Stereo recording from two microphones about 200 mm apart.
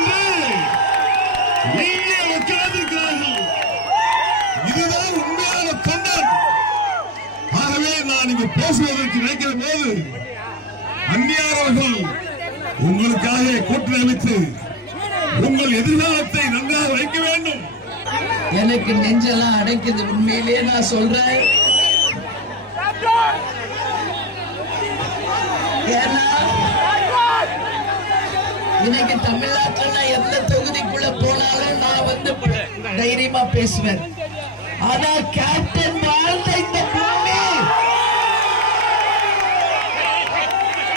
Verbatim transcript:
இங்கே உட்கார்ந்திருக்கிறார்கள். இதுதான் உண்மையான தொண்டன். ஆகவே நான் இங்கு பேசுவதற்கு நினைக்கிற போது அந்நியாரவர்கள் உங்களுக்காக கூட்டணி அமைத்து உங்கள் எதிர்காலத்தை நன்றாக வைக்க வேண்டும். எனக்கு நெஞ்செல்லாம் அடைக்குது. உண்மையிலேயே நான் சொல்றேன். ஏன்னா இன்னைக்கு தமிழ்நாட்டில் நான் எந்த தொகுதிக்குள்ள போனாலும் நான் வந்து தைரியமா பேசுவேன். ஆனா கேப்டன் வாழ்ந்த இந்த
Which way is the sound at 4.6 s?
55° right (ahead or behind).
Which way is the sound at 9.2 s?
55° right (ahead or behind).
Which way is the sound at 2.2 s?
40° right (ahead or behind).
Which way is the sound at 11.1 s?
55° right (ahead or behind).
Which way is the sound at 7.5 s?
55° right (ahead or behind).